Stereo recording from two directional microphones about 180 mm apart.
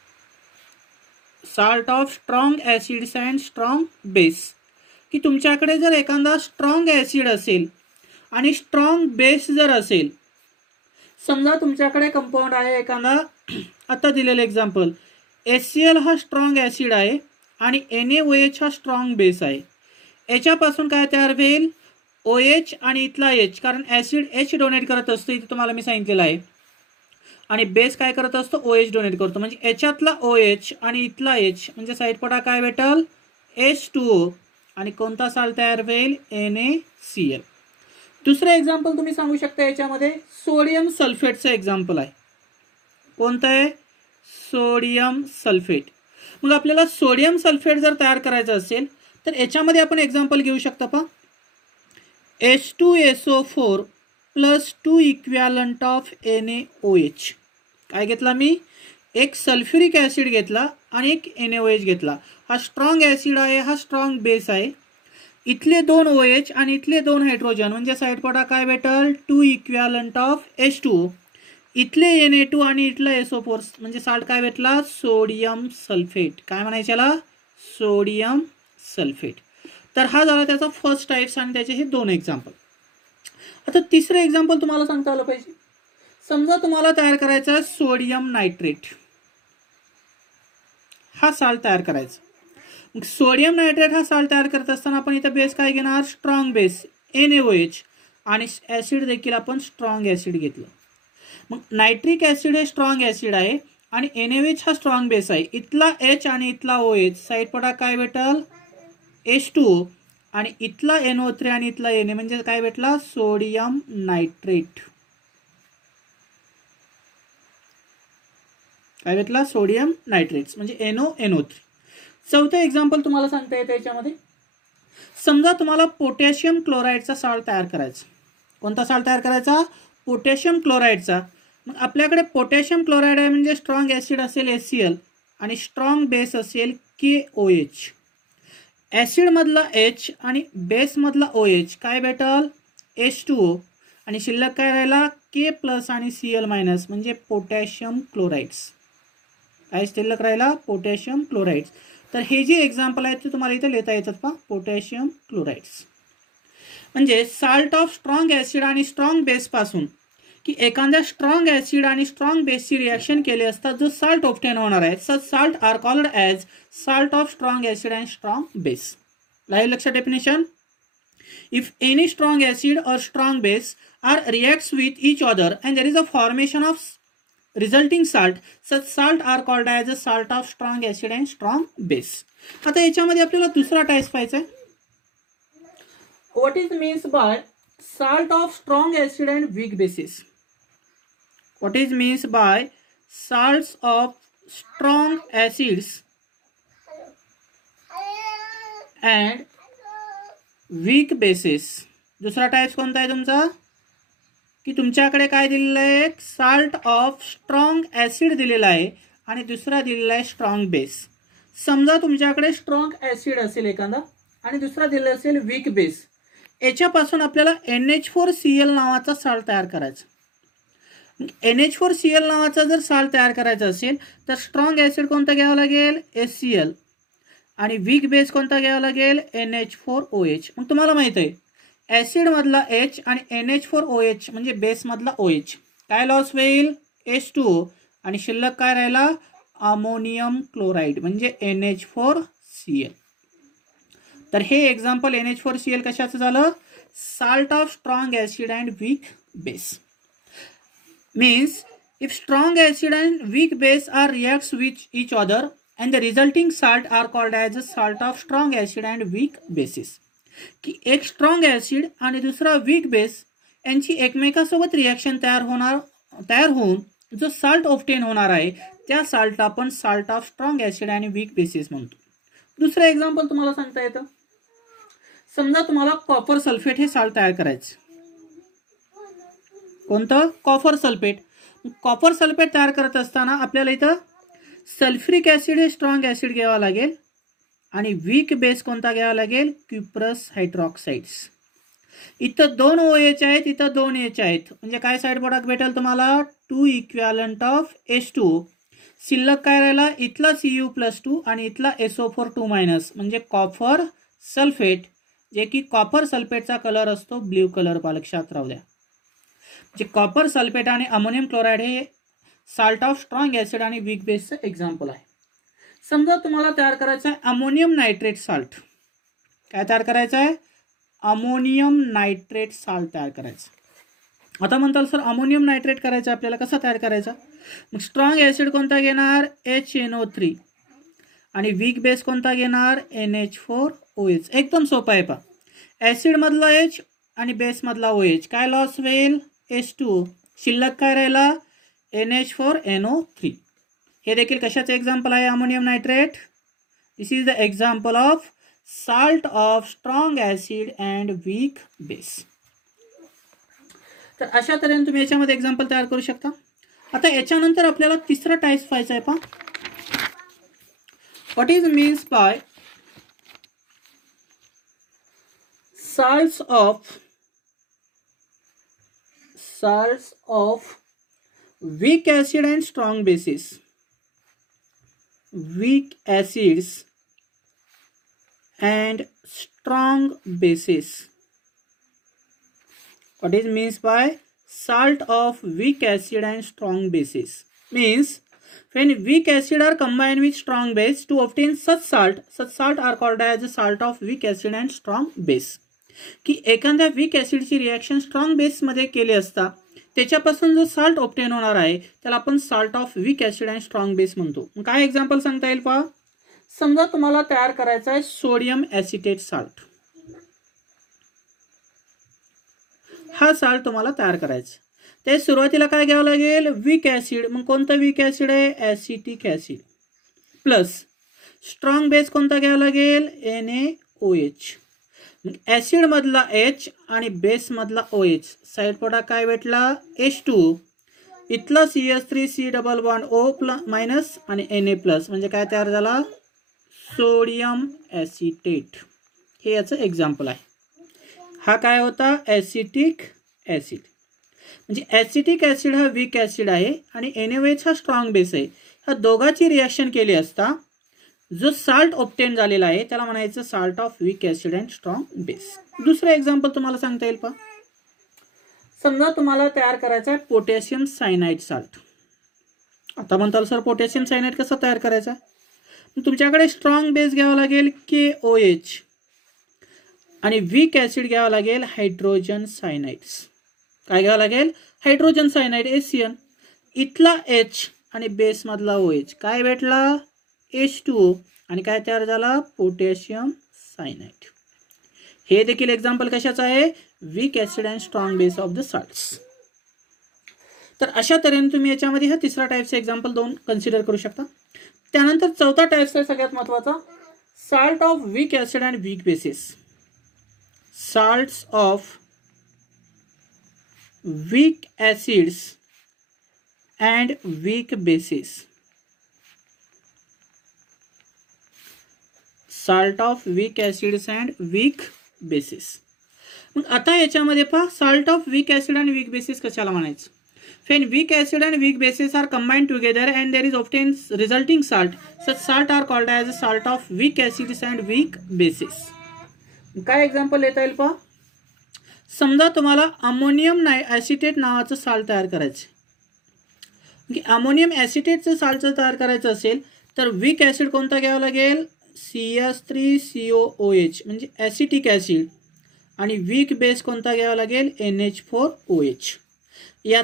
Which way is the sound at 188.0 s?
65° left (ahead or behind).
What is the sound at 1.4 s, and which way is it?
Speech, 35° left (ahead or behind).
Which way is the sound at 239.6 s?
45° left (ahead or behind).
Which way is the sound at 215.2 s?
60° left (ahead or behind).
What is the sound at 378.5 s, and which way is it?
Speech, 45° left (ahead or behind).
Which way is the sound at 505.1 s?
40° left (ahead or behind).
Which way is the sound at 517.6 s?
45° left (ahead or behind).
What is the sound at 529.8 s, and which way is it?
Speech, 55° left (ahead or behind).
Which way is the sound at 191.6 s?
50° left (ahead or behind).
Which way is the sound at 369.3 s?
50° left (ahead or behind).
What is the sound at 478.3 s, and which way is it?
Speech, 35° left (ahead or behind).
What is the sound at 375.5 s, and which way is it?
Speech, 45° left (ahead or behind).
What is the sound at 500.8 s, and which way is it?
Speech, 40° left (ahead or behind).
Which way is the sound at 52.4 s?
45° left (ahead or behind).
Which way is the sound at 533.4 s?
45° left (ahead or behind).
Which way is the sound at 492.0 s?
35° left (ahead or behind).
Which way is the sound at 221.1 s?
50° left (ahead or behind).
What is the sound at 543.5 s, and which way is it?
Speech, 45° left (ahead or behind).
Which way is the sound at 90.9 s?
40° left (ahead or behind).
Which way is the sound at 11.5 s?
50° left (ahead or behind).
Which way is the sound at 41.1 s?
35° left (ahead or behind).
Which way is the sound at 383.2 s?
50° left (ahead or behind).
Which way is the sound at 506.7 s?
40° left (ahead or behind).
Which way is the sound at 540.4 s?
45° left (ahead or behind).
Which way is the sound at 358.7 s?
45° left (ahead or behind).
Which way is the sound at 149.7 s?
45° left (ahead or behind).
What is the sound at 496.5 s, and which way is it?
Speech, 55° left (ahead or behind).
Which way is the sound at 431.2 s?
45° left (ahead or behind).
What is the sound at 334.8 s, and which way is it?
Speech, 45° left (ahead or behind).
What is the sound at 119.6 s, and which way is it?
Speech, 45° left (ahead or behind).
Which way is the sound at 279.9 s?
50° left (ahead or behind).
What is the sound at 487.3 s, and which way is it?
Speech, 30° left (ahead or behind).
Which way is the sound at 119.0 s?
45° left (ahead or behind).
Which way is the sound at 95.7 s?
45° left (ahead or behind).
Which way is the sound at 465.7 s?
45° left (ahead or behind).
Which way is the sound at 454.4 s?
45° left (ahead or behind).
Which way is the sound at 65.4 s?
50° left (ahead or behind).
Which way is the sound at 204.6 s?
45° left (ahead or behind).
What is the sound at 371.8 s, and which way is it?
Speech, 50° left (ahead or behind).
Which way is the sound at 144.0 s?
45° left (ahead or behind).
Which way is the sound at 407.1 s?
50° left (ahead or behind).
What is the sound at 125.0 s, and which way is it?
Speech, 50° left (ahead or behind).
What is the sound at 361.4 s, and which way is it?
Speech, 60° left (ahead or behind).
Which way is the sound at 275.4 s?
65° left (ahead or behind).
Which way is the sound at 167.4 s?
45° left (ahead or behind).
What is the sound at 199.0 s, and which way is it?
Speech, 50° left (ahead or behind).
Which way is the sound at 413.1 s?
45° left (ahead or behind).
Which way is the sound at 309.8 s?
45° left (ahead or behind).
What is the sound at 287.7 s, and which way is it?
Speech, 50° left (ahead or behind).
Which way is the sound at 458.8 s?
55° left (ahead or behind).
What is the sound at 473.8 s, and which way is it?
Speech, 35° left (ahead or behind).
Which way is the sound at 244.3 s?
45° left (ahead or behind).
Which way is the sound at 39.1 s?
60° left (ahead or behind).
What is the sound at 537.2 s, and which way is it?
A woman's voice, 45° left (ahead or behind).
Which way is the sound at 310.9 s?
45° left (ahead or behind).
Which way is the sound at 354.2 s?
65° left (ahead or behind).